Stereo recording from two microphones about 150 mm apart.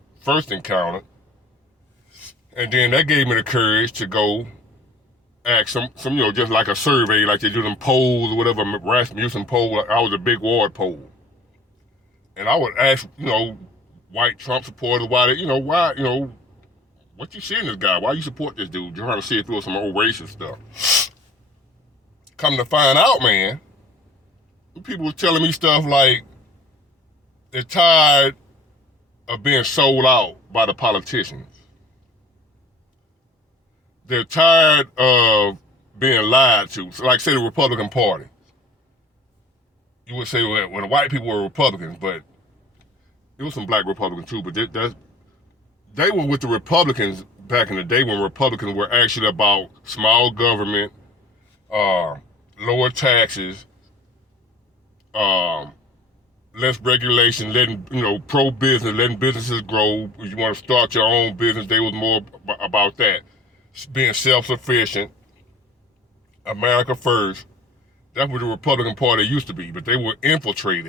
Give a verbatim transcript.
first encounter. And then that gave me the courage to go ask some, some, you know, just like a survey, like they do them polls or whatever, Rasmussen poll. I was a big ward poll. And I would ask, you know, white Trump supporters why they, you know, why, you know, what you see in this guy? Why you support this dude? You're trying to see if it was some old racist stuff. Come to find out, man, people were telling me stuff like they're tired of being sold out by the politicians. They're tired of being lied to. So like, say, the Republican Party. You would say, well, well, the white people were Republicans, but there was some black Republicans too, but they, that's, they were with the Republicans back in the day when Republicans were actually about small government, uh, lower taxes, um, less regulation, letting, you know, pro-business, letting businesses grow. If you want to start your own business, they was more about that. Being self-sufficient, America first. That's what the Republican Party used to be, but they were infiltrated.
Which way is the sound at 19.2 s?
Centre (ahead or behind).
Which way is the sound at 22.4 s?
Centre (ahead or behind).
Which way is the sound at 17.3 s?
Centre (ahead or behind).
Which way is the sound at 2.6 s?
5° right (ahead or behind).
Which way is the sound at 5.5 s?
Centre (ahead or behind).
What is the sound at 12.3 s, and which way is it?
Speech, centre (ahead or behind).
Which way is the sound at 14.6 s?
Centre (ahead or behind).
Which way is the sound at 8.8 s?
Centre (ahead or behind).